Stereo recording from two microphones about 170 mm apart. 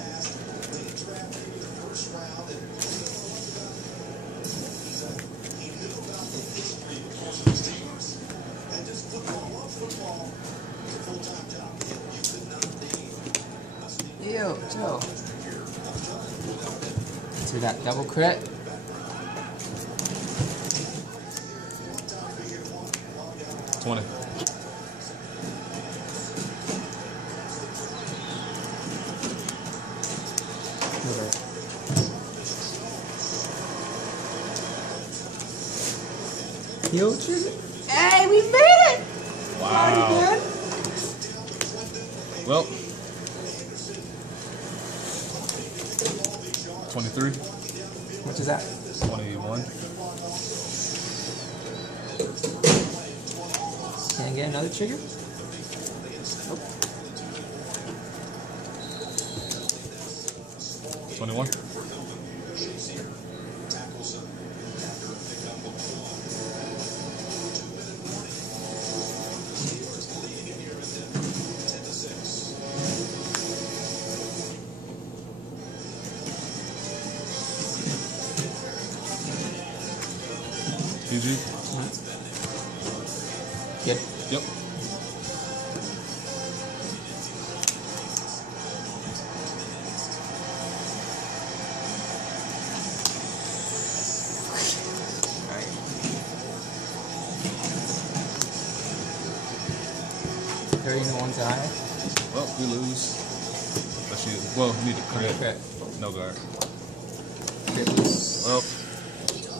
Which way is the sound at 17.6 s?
20° left (ahead or behind).